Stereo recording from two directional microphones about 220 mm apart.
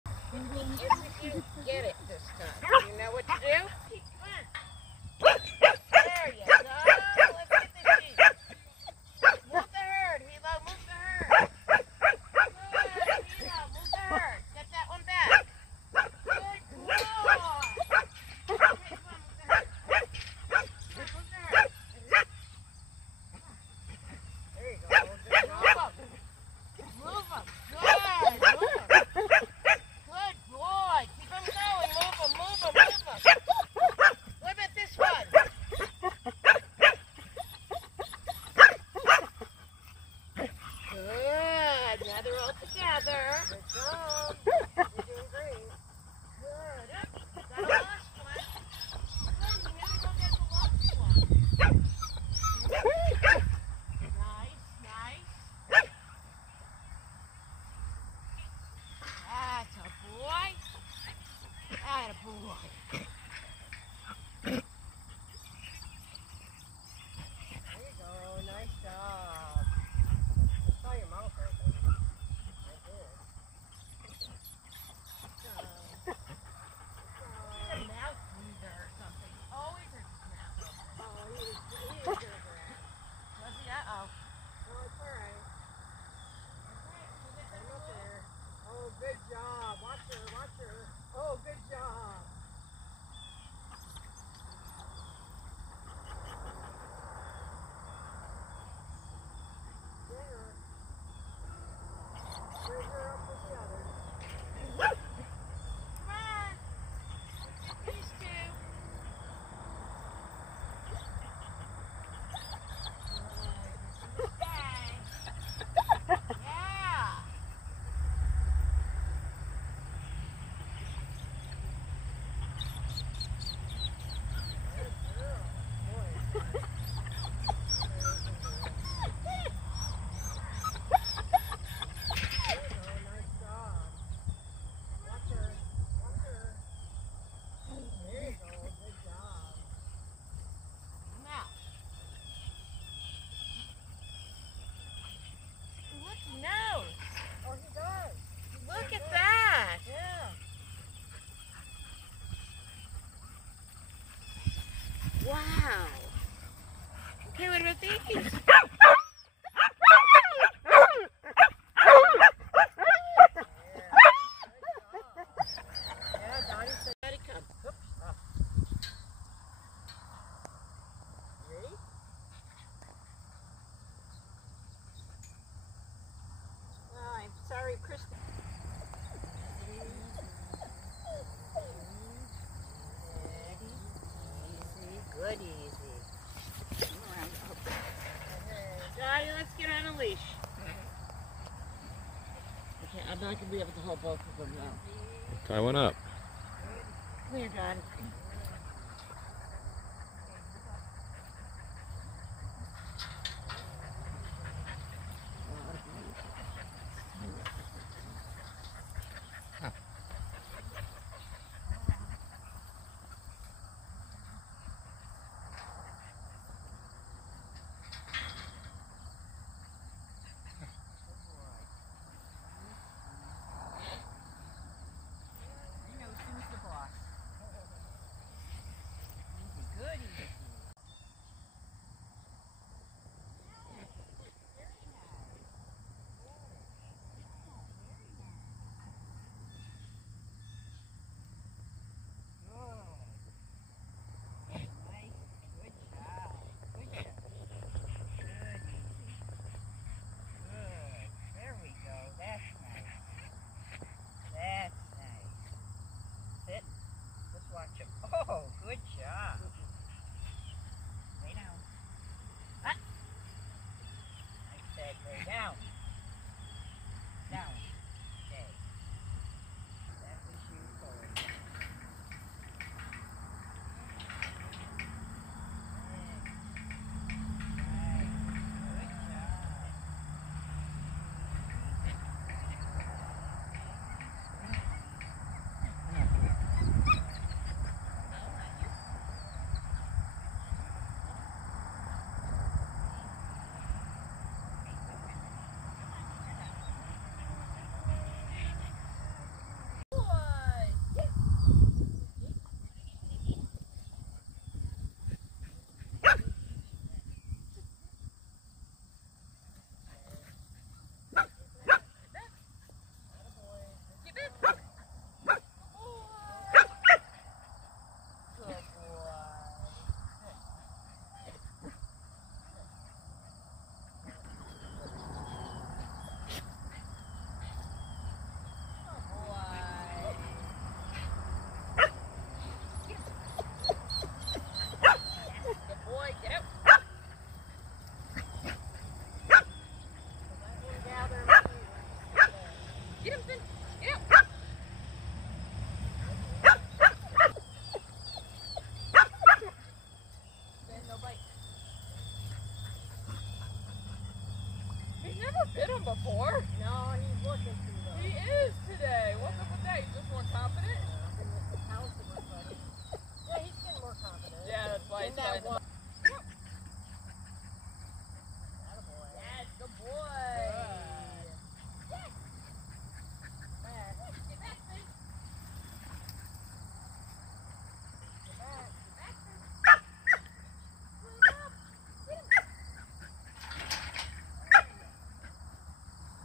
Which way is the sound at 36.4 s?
5° left (ahead or behind).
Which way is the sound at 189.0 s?
10° right (ahead or behind).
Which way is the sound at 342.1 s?
50° right (ahead or behind).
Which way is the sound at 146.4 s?
5° right (ahead or behind).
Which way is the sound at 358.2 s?
20° left (ahead or behind).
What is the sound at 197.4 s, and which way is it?
Speech, 40° right (ahead or behind).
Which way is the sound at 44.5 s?
10° right (ahead or behind).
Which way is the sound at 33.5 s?
10° right (ahead or behind).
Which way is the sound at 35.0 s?
10° right (ahead or behind).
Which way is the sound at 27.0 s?
5° left (ahead or behind).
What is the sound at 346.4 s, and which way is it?
Livestock, 35° right (ahead or behind).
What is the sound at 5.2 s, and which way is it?
Dog, 5° left (ahead or behind).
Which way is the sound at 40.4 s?
10° left (ahead or behind).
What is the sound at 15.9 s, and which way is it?
Dog, centre (ahead or behind).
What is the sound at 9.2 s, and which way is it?
Dog, 5° right (ahead or behind).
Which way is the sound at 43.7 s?
5° right (ahead or behind).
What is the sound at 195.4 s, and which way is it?
Speech, 5° right (ahead or behind).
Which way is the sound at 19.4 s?
Centre (ahead or behind).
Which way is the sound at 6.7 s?
5° left (ahead or behind).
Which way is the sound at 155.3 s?
Centre (ahead or behind).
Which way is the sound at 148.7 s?
10° right (ahead or behind).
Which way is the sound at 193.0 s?
25° right (ahead or behind).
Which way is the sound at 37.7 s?
15° right (ahead or behind).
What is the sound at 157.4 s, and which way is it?
Dog, 25° left (ahead or behind).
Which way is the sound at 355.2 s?
15° left (ahead or behind).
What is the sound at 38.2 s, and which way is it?
Dog, centre (ahead or behind).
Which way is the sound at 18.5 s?
Centre (ahead or behind).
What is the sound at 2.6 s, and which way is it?
Speech, 5° left (ahead or behind).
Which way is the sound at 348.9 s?
50° right (ahead or behind).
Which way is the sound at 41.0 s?
20° left (ahead or behind).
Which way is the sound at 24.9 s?
Centre (ahead or behind).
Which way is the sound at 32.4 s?
5° left (ahead or behind).